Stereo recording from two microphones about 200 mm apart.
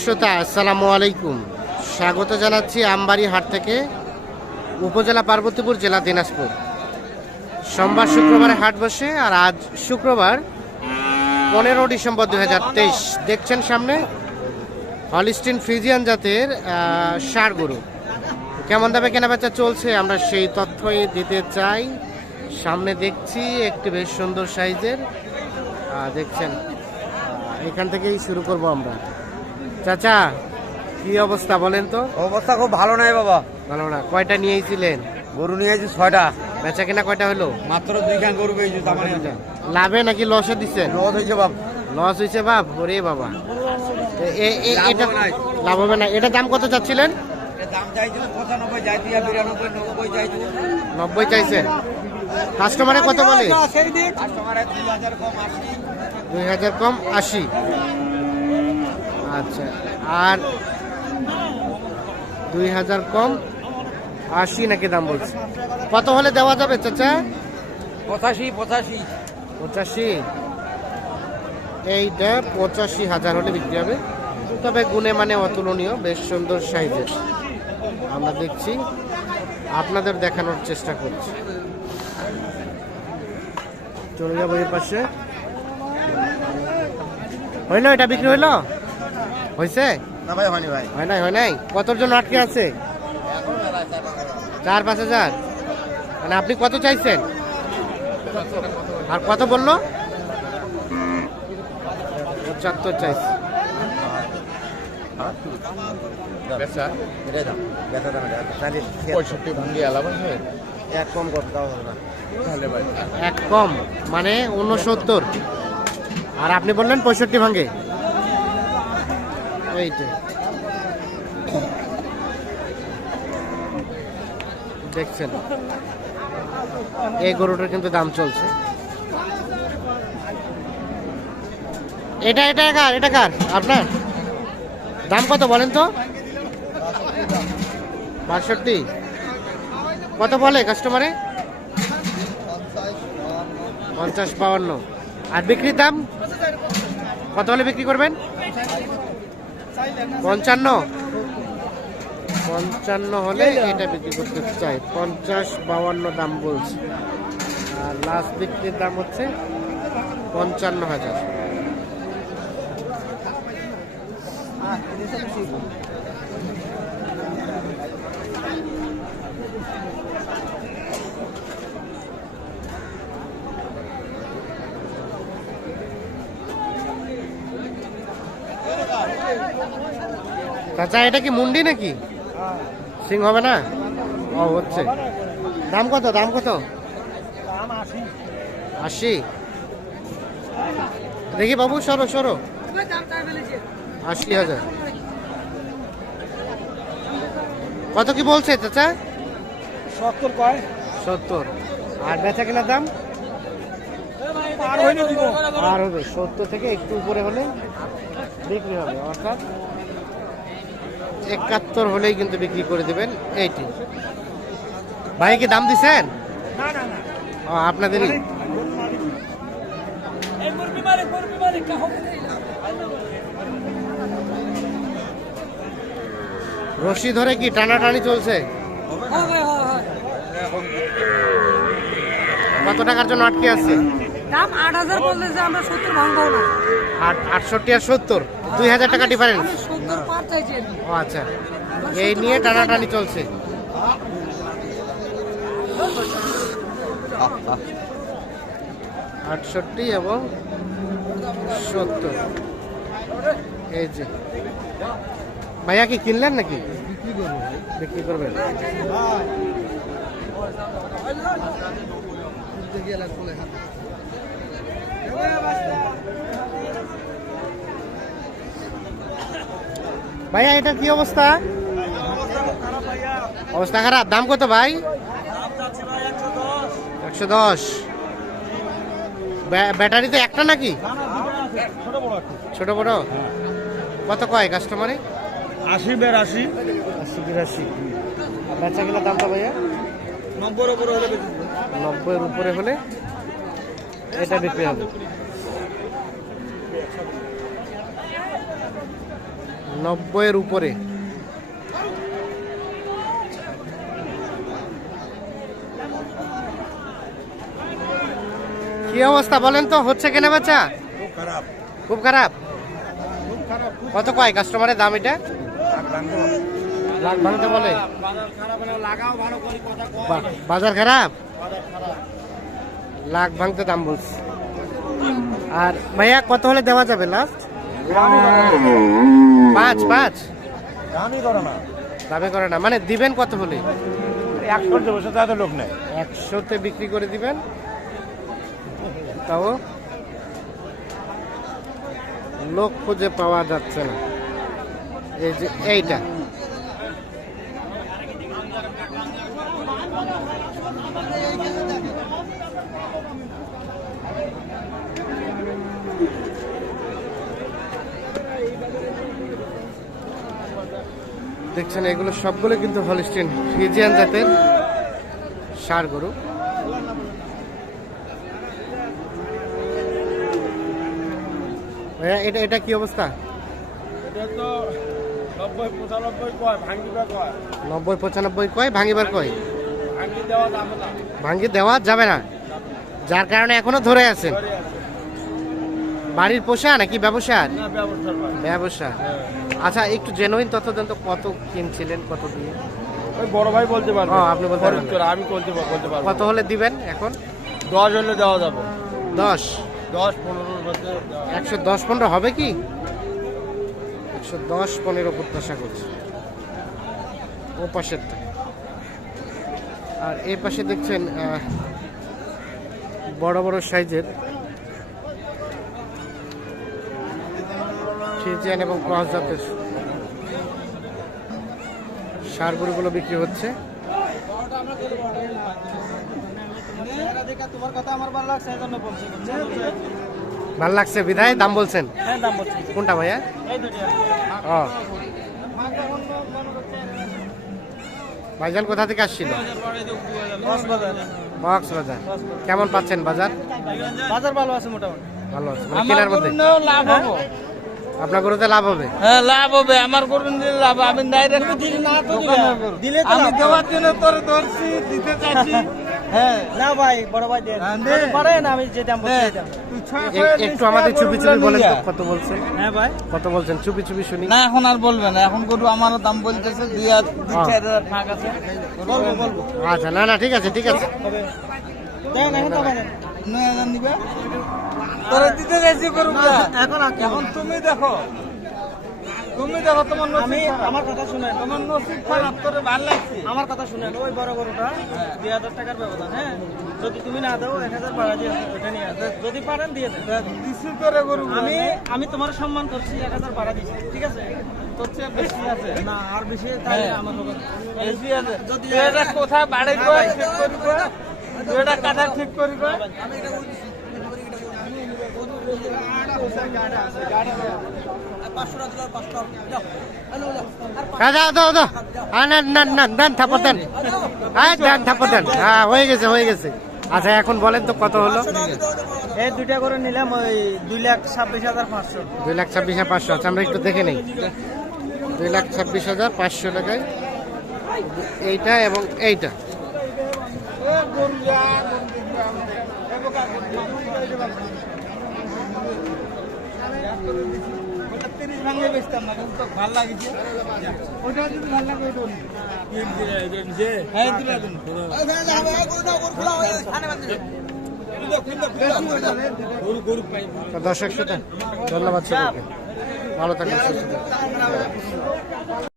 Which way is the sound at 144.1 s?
5° right (ahead or behind).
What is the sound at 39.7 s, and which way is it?
A man's voice, 5° right (ahead or behind).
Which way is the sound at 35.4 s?
15° right (ahead or behind).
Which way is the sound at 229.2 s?
30° right (ahead or behind).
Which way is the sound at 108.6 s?
15° right (ahead or behind).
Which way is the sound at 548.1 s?
35° right (ahead or behind).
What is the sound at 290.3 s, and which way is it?
A man's voice, 55° right (ahead or behind).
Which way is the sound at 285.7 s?
55° right (ahead or behind).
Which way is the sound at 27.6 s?
10° right (ahead or behind).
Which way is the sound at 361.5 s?
Centre (ahead or behind).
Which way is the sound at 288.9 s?
15° right (ahead or behind).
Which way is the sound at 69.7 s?
10° right (ahead or behind).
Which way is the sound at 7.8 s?
Centre (ahead or behind).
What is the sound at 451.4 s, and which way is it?
Speech, 30° right (ahead or behind).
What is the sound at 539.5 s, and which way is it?
Speech, 60° right (ahead or behind).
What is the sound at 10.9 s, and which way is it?
Livestock, 35° left (ahead or behind).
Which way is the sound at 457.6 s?
Centre (ahead or behind).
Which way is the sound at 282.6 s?
Centre (ahead or behind).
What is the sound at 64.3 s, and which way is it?
Speech, 10° right (ahead or behind).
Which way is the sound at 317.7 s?
55° right (ahead or behind).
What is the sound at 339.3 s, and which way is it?
A man's voice, 10° right (ahead or behind).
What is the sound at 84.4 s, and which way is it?
Speech, 15° right (ahead or behind).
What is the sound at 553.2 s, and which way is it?
A man's voice, 5° right (ahead or behind).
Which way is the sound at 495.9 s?
15° right (ahead or behind).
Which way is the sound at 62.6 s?
5° left (ahead or behind).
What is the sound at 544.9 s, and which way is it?
A man's voice, 40° left (ahead or behind).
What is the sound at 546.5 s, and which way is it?
Speech, 10° left (ahead or behind).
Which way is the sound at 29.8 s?
10° right (ahead or behind).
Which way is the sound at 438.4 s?
Centre (ahead or behind).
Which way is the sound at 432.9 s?
Centre (ahead or behind).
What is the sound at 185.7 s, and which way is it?
Speech, 15° right (ahead or behind).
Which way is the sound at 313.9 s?
5° left (ahead or behind).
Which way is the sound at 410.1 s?
5° left (ahead or behind).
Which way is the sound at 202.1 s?
10° right (ahead or behind).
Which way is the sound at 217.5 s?
Centre (ahead or behind).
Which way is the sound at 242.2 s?
Centre (ahead or behind).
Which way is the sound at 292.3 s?
Centre (ahead or behind).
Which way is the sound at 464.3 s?
30° left (ahead or behind).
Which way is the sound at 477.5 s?
15° left (ahead or behind).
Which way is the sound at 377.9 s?
10° left (ahead or behind).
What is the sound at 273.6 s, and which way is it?
Speech, centre (ahead or behind).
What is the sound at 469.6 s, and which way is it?
A man's voice, centre (ahead or behind).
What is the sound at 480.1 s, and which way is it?
Speech, 15° right (ahead or behind).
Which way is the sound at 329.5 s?
Centre (ahead or behind).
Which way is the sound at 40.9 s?
15° right (ahead or behind).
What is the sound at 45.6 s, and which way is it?
A man's voice, centre (ahead or behind).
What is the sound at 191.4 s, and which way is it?
Speech, centre (ahead or behind).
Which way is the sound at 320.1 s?
5° right (ahead or behind).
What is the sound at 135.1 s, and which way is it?
A man's voice, 5° right (ahead or behind).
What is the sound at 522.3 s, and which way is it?
Speech, centre (ahead or behind).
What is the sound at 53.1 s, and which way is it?
Speech, 30° left (ahead or behind).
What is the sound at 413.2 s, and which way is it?
A man's voice, 5° right (ahead or behind).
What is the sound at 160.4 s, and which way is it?
Speech, centre (ahead or behind).